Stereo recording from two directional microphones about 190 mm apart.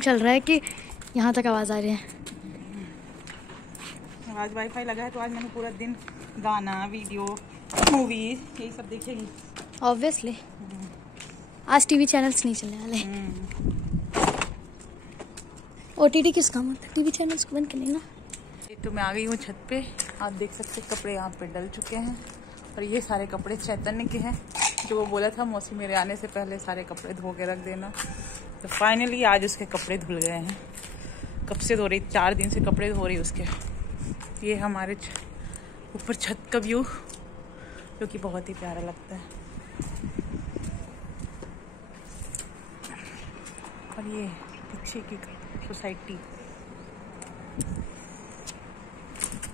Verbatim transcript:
चल रहा है कि यहाँ तक आवाज़ आ रही है। आज वाईफाई लगा है तो आज मैंने पूरा दिन गाना, वीडियो, मूवी यही सब देखेगी ऑब्वियसली। आज टीवी चैनल्स नहीं चलने वाले। ओटीटी किस काम होता है, टीवी चैनल्स को बंद करने ना। तो मैं आ गई हूँ छत पे, आप देख सकते कपड़े यहाँ पे डल चुके हैं और ये सारे कपड़े चैतन्य के हैं जो वो बोला था मौसी मेरे आने से पहले सारे कपड़े धो के रख देना। तो फाइनली आज उसके कपड़े धुल गए हैं। कब से धो रही, चार दिन से कपड़े धो रही उसके। ये हमारे ऊपर छत का व्यू जो कि बहुत ही प्यारा लगता है। और ये पीछे की सोसाइटी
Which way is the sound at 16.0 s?
25° right (ahead or behind).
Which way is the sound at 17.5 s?
10° right (ahead or behind).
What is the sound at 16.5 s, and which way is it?
Speech, 15° right (ahead or behind).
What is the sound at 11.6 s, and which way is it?
A woman's voice, centre (ahead or behind).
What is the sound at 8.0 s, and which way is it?
A woman's voice, 5° right (ahead or behind).